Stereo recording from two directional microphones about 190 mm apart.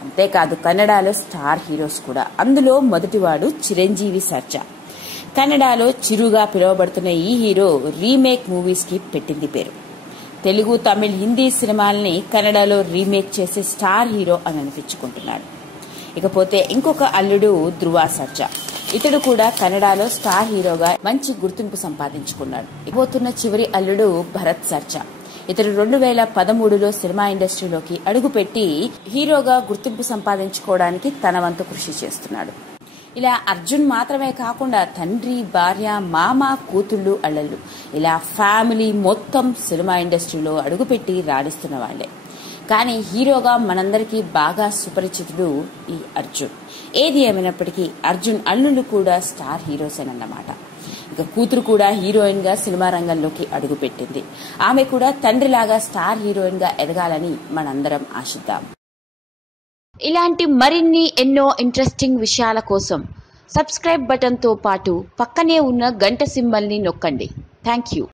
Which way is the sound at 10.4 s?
25° left (ahead or behind).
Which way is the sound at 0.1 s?
15° left (ahead or behind).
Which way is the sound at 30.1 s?
Centre (ahead or behind).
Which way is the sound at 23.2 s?
20° left (ahead or behind).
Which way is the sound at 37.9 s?
25° left (ahead or behind).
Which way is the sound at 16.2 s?
25° left (ahead or behind).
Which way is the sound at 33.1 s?
25° left (ahead or behind).